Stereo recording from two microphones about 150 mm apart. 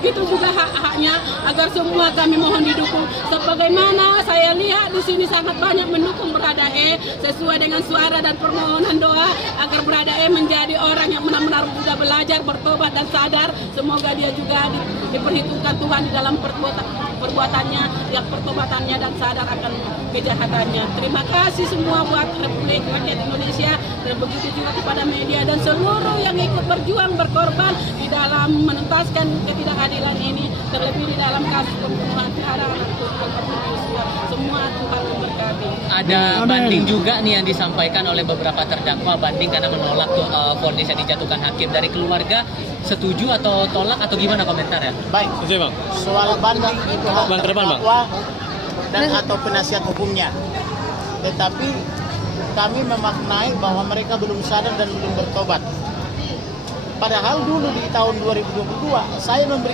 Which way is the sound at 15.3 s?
35° right (ahead or behind).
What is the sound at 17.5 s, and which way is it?
Speech, 40° right (ahead or behind).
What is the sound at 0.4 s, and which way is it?
Speech, 40° right (ahead or behind).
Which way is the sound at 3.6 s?
35° right (ahead or behind).